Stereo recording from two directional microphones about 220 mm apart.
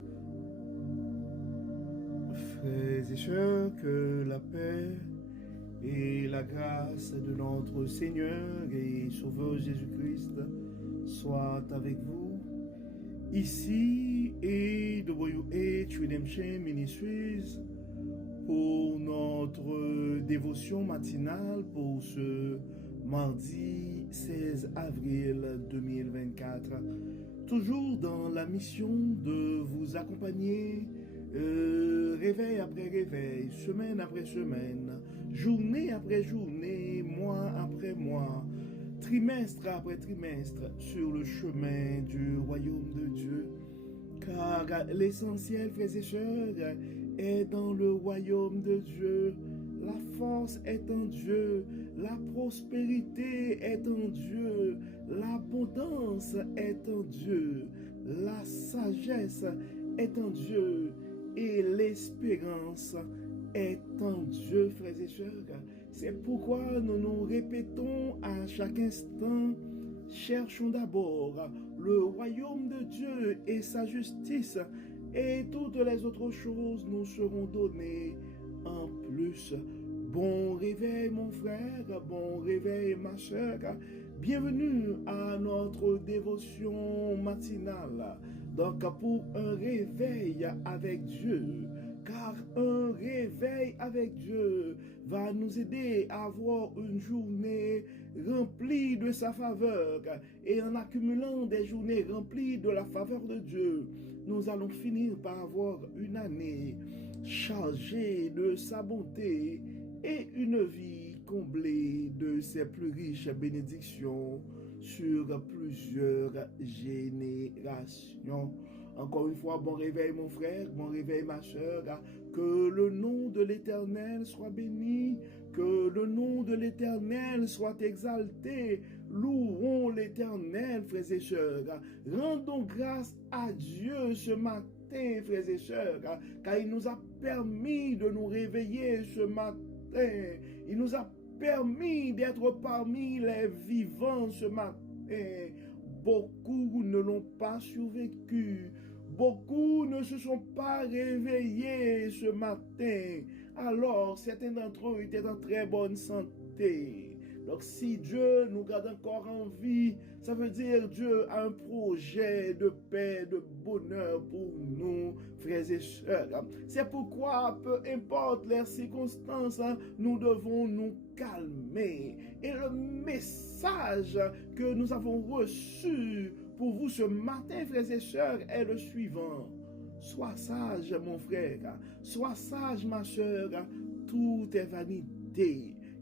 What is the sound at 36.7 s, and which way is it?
Music, 35° left (ahead or behind).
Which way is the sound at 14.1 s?
35° left (ahead or behind).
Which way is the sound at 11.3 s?
35° left (ahead or behind).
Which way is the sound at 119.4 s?
35° left (ahead or behind).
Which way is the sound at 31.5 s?
45° left (ahead or behind).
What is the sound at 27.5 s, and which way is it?
Music, 30° left (ahead or behind).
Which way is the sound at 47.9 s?
30° left (ahead or behind).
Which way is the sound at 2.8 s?
45° left (ahead or behind).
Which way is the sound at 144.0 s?
45° left (ahead or behind).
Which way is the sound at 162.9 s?
30° left (ahead or behind).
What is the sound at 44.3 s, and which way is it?
Music, 30° left (ahead or behind).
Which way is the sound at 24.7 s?
30° left (ahead or behind).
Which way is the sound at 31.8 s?
30° left (ahead or behind).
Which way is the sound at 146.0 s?
30° left (ahead or behind).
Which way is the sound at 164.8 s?
40° left (ahead or behind).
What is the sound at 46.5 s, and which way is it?
Speech, 35° left (ahead or behind).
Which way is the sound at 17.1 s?
45° left (ahead or behind).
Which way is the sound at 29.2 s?
45° left (ahead or behind).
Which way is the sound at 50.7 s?
50° left (ahead or behind).